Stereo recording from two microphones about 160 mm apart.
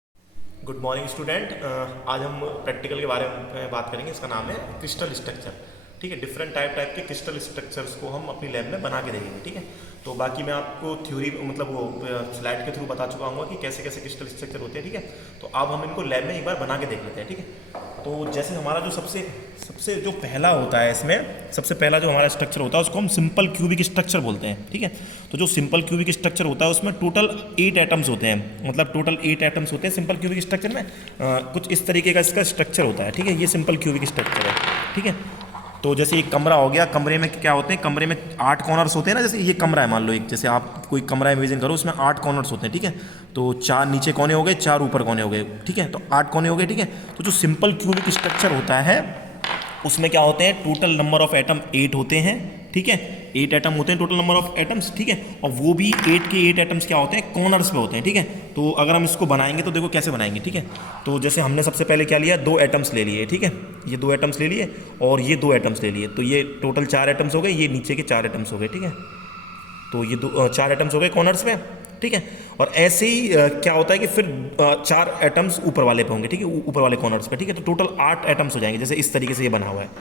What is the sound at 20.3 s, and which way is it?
A man's voice, 90° left.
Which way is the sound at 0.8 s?
15° left (ahead or behind).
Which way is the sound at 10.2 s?
10° left (ahead or behind).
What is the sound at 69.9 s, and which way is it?
A man's voice, 65° left (ahead or behind).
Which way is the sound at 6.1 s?
10° left (ahead or behind).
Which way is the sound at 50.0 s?
70° left (ahead or behind).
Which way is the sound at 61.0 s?
55° left (ahead or behind).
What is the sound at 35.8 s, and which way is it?
A man's voice, 45° left (ahead or behind).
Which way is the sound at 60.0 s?
40° left (ahead or behind).